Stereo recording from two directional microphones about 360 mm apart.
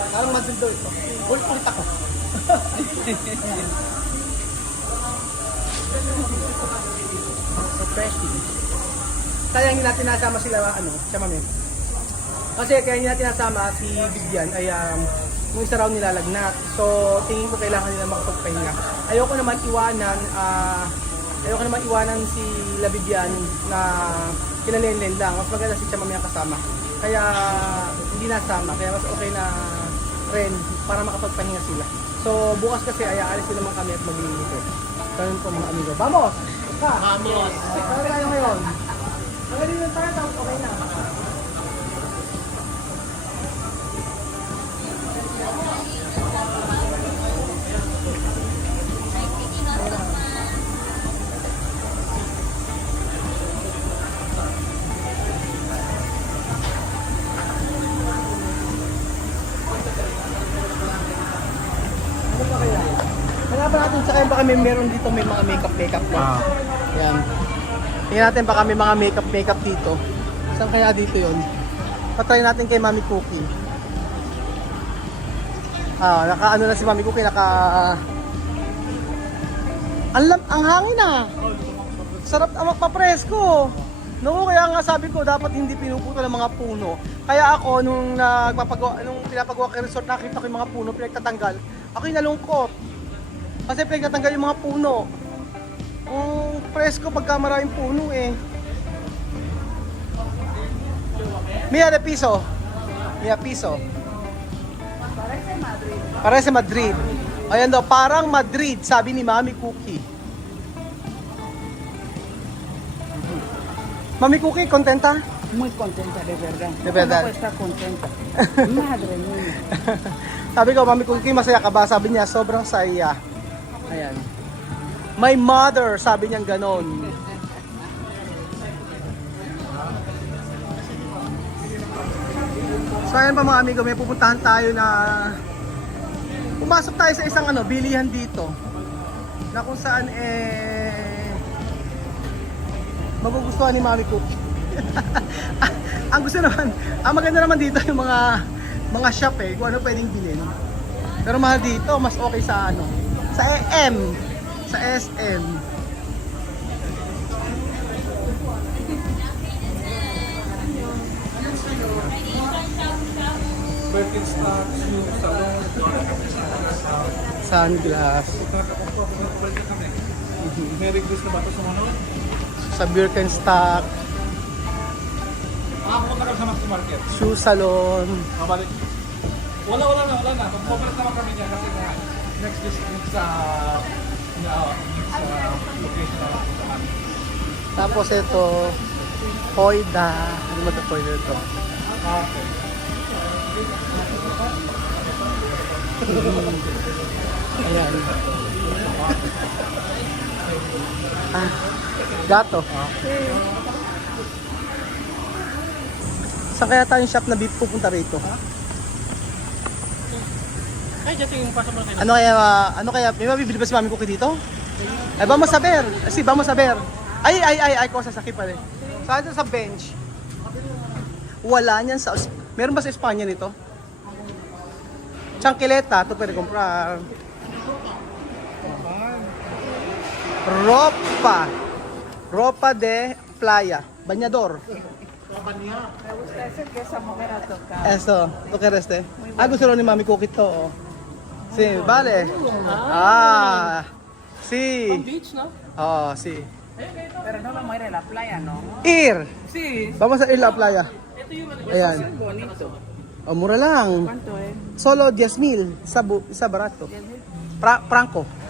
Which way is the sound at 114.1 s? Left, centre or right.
Centre.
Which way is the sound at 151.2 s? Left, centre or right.
Centre.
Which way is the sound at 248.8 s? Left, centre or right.
Centre.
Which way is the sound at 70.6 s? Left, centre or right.
Centre.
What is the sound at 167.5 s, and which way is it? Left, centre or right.
Speech, centre.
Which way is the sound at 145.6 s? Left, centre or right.
Centre.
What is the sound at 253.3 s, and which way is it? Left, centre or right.
A man's voice, centre.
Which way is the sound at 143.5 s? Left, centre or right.
Centre.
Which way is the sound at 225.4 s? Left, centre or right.
Centre.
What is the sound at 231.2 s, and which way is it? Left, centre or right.
Speech, centre.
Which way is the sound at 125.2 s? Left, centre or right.
Centre.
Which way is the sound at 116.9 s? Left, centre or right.
Centre.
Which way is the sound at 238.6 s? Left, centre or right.
Centre.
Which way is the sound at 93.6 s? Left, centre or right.
Centre.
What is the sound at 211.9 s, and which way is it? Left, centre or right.
Speech, centre.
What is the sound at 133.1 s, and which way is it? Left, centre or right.
A woman's voice, centre.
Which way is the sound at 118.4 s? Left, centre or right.
Centre.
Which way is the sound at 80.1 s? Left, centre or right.
Centre.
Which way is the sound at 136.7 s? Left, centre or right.
Centre.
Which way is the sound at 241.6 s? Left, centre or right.
Centre.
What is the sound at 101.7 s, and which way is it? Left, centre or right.
A man's voice, centre.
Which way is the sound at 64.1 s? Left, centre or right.
Centre.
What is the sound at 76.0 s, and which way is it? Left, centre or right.
Speech, centre.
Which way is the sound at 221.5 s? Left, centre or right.
Centre.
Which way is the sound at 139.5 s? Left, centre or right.
Centre.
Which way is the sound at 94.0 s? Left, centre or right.
Centre.